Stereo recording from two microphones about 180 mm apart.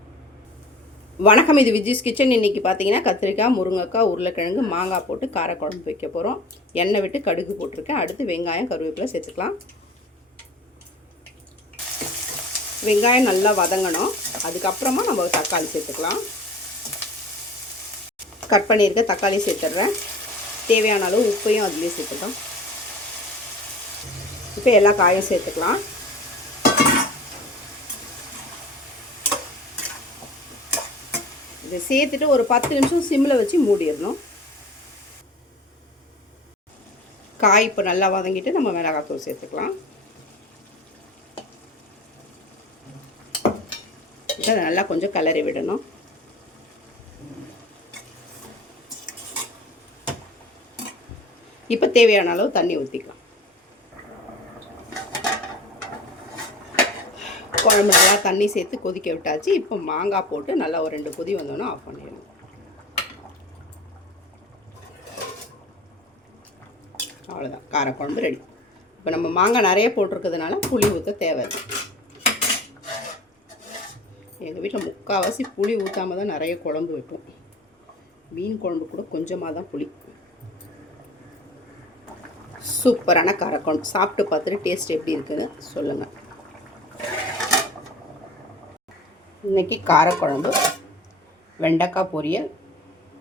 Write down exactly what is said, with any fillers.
வணக்கம், இது விஜிஸ் கிச்சன். இன்றைக்கி பார்த்தீங்கன்னா கத்திரிக்காய், முருங்கைக்காய், உருளைக்கிழங்கு, மாங்காய் போட்டு காரக்குழம்பு வைக்க போகிறோம். எண்ணெய் விட்டு கடுகு போட்டிருக்கேன். அடுத்து வெங்காயம், கருவேப்பிலை சேர்த்துக்கலாம். வெங்காயம் நல்லா வதங்கணும். அதுக்கப்புறமா நம்ம தக்காளி சேர்த்துக்கலாம். கட் பண்ணியிருக்க தக்காளி சேர்த்துட்றேன். தேவையான அளவு உப்பையும் அதுலேயே சேர்த்துக்கலாம். இப்போ எல்லா காயும் சேர்த்துக்கலாம். இதை சேர்த்துட்டு ஒரு பத்து நிமிஷம் சிம்மில் வச்சு மூடிடணும். காய் இப்போ நல்லா வதங்கிட்டு நம்ம மிளகாத்தூள் சேர்த்துக்கலாம். அதை நல்லா கொஞ்சம் கிளறி விடணும். இப்போ தேவையான அளவு தண்ணி ஊற்றிக்கலாம். குழம்பு நல்லா தண்ணி சேர்த்து கொதிக்க விட்டாச்சு. இப்போ மாங்காய் போட்டு நல்லா ஒரு ரெண்டு கொதி வந்தோன்னா ஆஃப் பண்ணிடணும். அவ்வளோதான், காரக்குழம்பு ரெடி. இப்போ நம்ம மாங்காய் நிறைய போட்டிருக்கிறதுனால புளி ஊற்ற தேவை. எங்கள் வீட்டில் முக்கால்வாசி புளி ஊற்றாமல் தான் நிறைய குழம்பு வைப்போம். மீன் குழம்பு கூட கொஞ்சமாக தான் புளி. சூப்பரான காரக்குழம்பு. சாப்பிட்டு பார்த்துட்டு டேஸ்ட் எப்படி இருக்குன்னு சொல்லுங்கள். இன்றைக்கி காரக்குழம்பு, வெண்டைக்காய் பொரியல்,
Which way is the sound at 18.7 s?
25° left (ahead or behind).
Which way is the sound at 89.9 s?
10° left (ahead or behind).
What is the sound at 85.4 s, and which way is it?
Speech, 20° left (ahead or behind).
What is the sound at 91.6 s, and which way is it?
Speech, 10° left (ahead or behind).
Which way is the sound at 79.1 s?
40° left (ahead or behind).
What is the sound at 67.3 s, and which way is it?
Speech, 40° left (ahead or behind).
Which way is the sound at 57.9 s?
45° left (ahead or behind).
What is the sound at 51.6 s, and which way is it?
Speech, 35° left (ahead or behind).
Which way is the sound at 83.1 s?
25° left (ahead or behind).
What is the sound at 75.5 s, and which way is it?
Speech, 45° left (ahead or behind).